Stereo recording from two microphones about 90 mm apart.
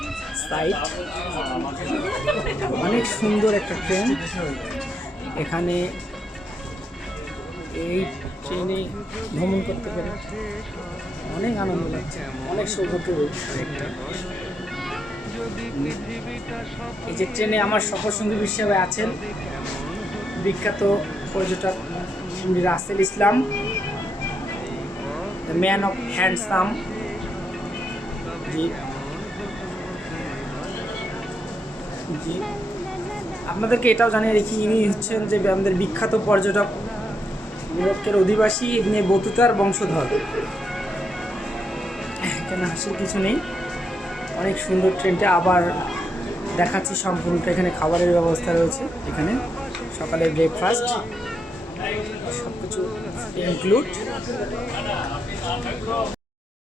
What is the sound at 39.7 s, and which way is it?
Speech, 5° left (ahead or behind).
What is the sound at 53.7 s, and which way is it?
Speech, 20° left (ahead or behind).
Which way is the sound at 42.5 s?
5° left (ahead or behind).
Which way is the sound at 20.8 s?
10° left (ahead or behind).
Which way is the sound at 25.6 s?
20° left (ahead or behind).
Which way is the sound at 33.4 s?
15° left (ahead or behind).